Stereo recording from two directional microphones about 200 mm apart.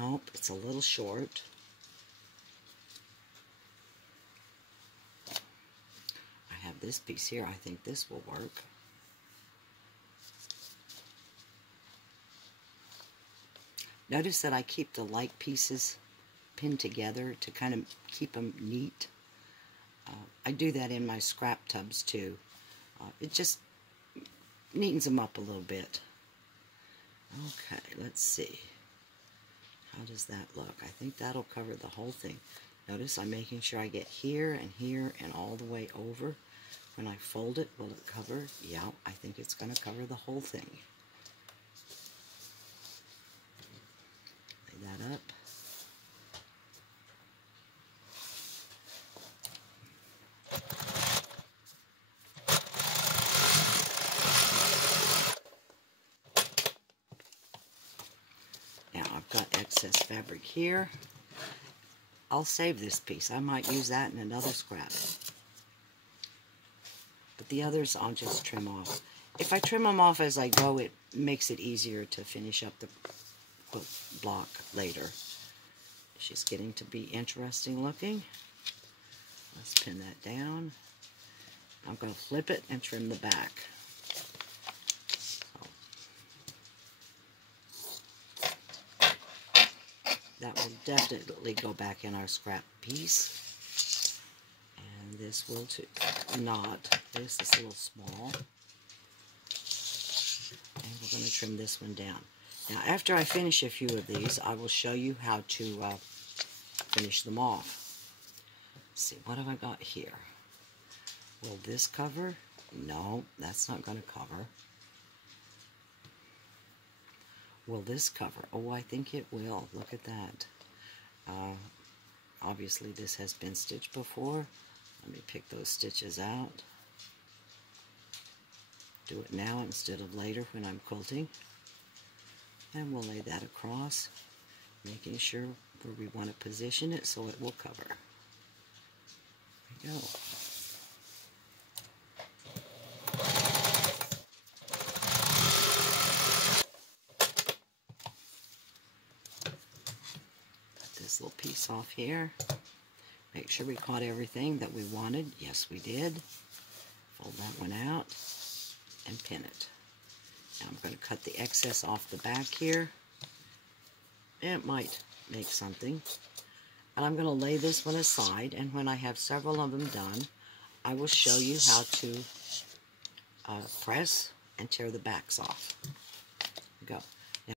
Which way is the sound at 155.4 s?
45° right (ahead or behind).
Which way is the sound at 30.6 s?
50° right (ahead or behind).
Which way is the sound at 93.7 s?
15° right (ahead or behind).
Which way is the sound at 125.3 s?
50° right (ahead or behind).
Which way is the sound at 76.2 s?
50° right (ahead or behind).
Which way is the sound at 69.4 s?
40° right (ahead or behind).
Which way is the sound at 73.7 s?
40° right (ahead or behind).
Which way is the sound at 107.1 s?
40° right (ahead or behind).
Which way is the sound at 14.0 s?
45° right (ahead or behind).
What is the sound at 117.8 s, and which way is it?
Speech, 45° right (ahead or behind).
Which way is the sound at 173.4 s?
40° right (ahead or behind).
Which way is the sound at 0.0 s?
50° right (ahead or behind).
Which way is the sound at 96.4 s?
40° right (ahead or behind).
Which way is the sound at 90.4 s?
50° right (ahead or behind).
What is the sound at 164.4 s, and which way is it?
Speech, 45° right (ahead or behind).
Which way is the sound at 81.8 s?
40° right (ahead or behind).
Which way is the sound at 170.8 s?
40° right (ahead or behind).